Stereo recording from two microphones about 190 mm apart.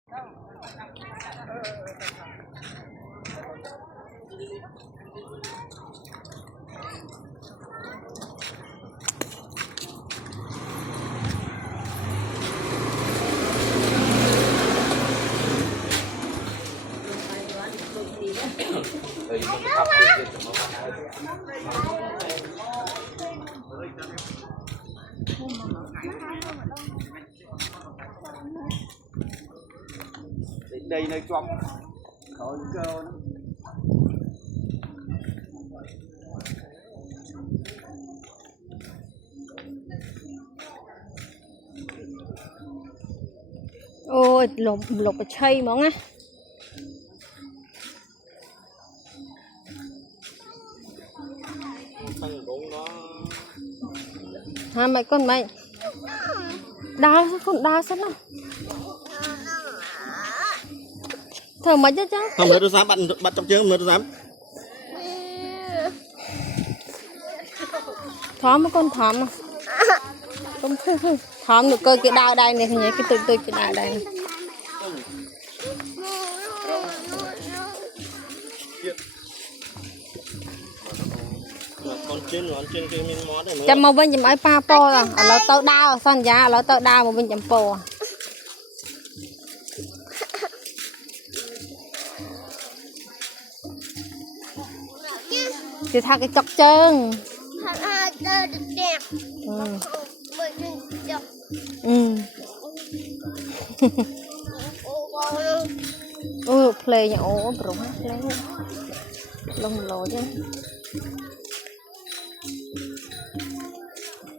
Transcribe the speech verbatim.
đây nơi trong khỏi cơ nó ôi lục lục mà chay món á ha mày con mày đá con đá sao nào thở mấy chứ chứ không nữa tôi dám bắt bắt trong chương nữa tôi dám thóm con thóm mà không không thóm được cơ cái đau đây này nhỉ cái tôi tôi cái đau đây này chăm một bên chăm ấy pa po là ở tao đau son giá ở tao đau một bên chăm po thì thà cái chọc chân ừ ừ play nhà ố bro play lông lỗ chứ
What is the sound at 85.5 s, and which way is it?
Speech, 20° left (ahead or behind).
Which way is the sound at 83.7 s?
35° left (ahead or behind).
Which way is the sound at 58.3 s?
35° right (ahead or behind).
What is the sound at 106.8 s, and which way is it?
Speech, 35° left (ahead or behind).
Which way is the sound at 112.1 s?
70° right (ahead or behind).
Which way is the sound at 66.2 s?
35° left (ahead or behind).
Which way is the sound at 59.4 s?
15° right (ahead or behind).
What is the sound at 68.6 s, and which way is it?
Speech, 25° left (ahead or behind).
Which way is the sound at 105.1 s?
5° right (ahead or behind).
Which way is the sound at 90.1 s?
Centre (ahead or behind).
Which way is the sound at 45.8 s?
30° left (ahead or behind).